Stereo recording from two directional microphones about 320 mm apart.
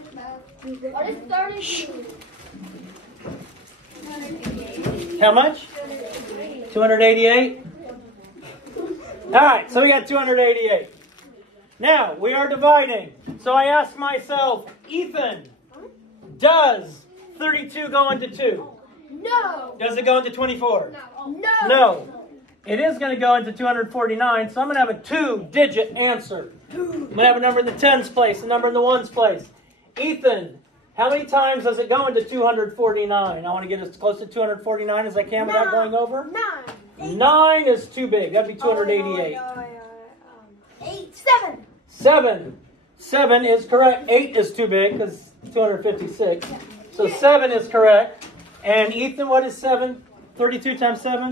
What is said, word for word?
How much? two hundred eighty-eight? All right, so we got two hundred eighty-eight. Now, we are dividing. So I ask myself, Ethan, does thirty-two go into two? No. Does it go into twenty-four? No. No. It is going to go into two hundred forty-nine, so I'm going to have a two-digit answer. I'm going to have a number in the tens place, a number in the ones place. Ethan, how many times does it go into two hundred forty-nine? I want to get as close to two hundred forty-nine as I can without no. going over. Nine. Eight. Nine is too big. That'd be two hundred eighty-eight. Oh, no, no, no. Um, eight. Seven. Seven. Seven is correct. Eight is too big because two hundred fifty-six. So seven is correct. And Ethan, what is seven? thirty-two times seven?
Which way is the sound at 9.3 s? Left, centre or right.
Centre.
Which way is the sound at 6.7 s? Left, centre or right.
Centre.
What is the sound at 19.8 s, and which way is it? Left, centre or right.
A man's voice, left.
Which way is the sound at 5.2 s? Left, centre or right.
Centre.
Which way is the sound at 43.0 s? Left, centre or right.
Centre.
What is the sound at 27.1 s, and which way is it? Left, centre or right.
A man's voice, right.